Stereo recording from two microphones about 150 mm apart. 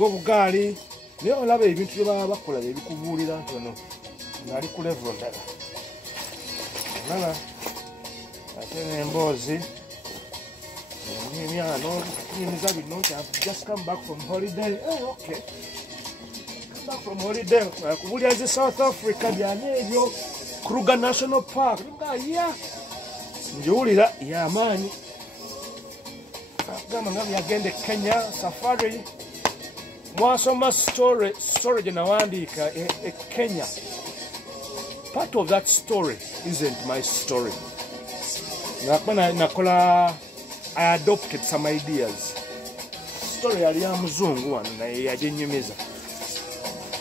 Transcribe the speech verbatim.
obugaali naye olaba ebintu bye baba bakola ebikubuulira nti ono ngaali ku level ddala olaba ate n'emboozi emyano nyimiza bino nti I've just come back from holiday. Hey, okay, come back from holiday kubulya zi South Africa byani ebyo Kruger National Park nga ya njiwulira y'amaanyi agamba nga byagende Kenya safari mwasoma story story gye nawandiika e Kenya. Part of that story isn't my story. Nakona nakola I adopted some ideas. Story yali ya muzungu wano naye yajenyumiza.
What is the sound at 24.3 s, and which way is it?
Speech, 15° right (ahead or behind).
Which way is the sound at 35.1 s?
10° left (ahead or behind).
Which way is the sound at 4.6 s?
10° left (ahead or behind).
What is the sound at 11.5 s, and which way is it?
Speech, 10° left (ahead or behind).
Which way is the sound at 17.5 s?
5° left (ahead or behind).